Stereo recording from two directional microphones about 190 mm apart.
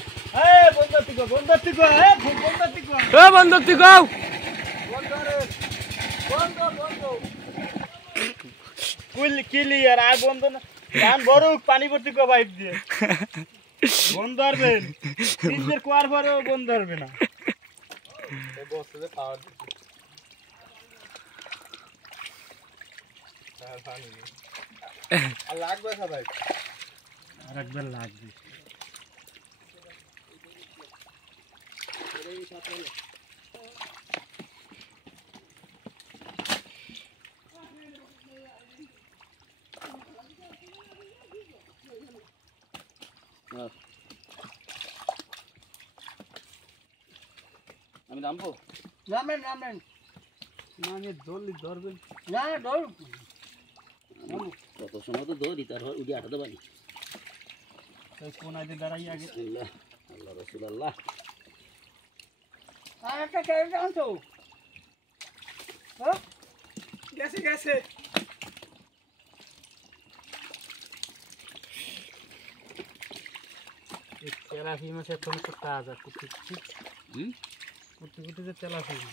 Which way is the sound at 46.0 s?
25° left (ahead or behind).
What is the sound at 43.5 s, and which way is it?
Water, 25° left (ahead or behind).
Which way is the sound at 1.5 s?
50° left (ahead or behind).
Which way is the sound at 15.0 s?
15° left (ahead or behind).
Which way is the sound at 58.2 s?
20° left (ahead or behind).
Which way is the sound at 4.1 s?
55° left (ahead or behind).